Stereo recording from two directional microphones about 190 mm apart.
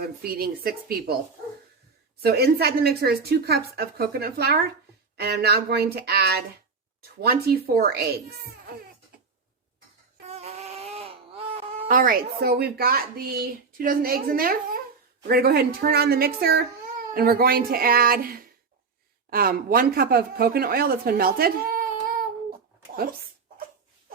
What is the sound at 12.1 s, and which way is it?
A woman's voice, 50° right (ahead or behind).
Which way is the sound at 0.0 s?
50° right (ahead or behind).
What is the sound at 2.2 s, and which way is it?
A woman's voice, 55° right (ahead or behind).